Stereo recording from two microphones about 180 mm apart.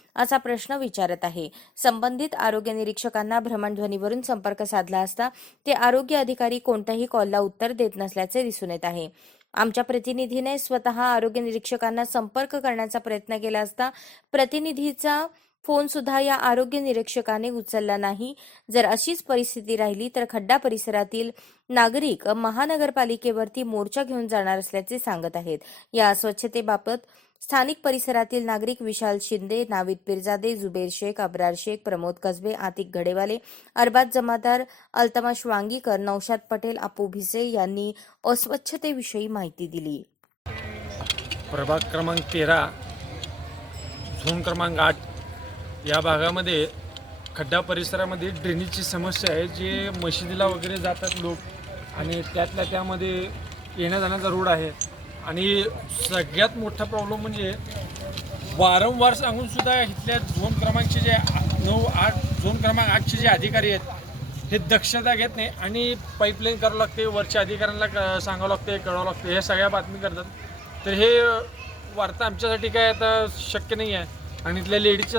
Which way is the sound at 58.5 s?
30° left (ahead or behind).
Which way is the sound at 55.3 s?
5° right (ahead or behind).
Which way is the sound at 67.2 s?
5° left (ahead or behind).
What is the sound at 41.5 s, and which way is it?
Speech, centre (ahead or behind).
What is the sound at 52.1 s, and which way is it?
Speech, 30° right (ahead or behind).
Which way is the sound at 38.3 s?
20° left (ahead or behind).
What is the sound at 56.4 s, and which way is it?
Speech, centre (ahead or behind).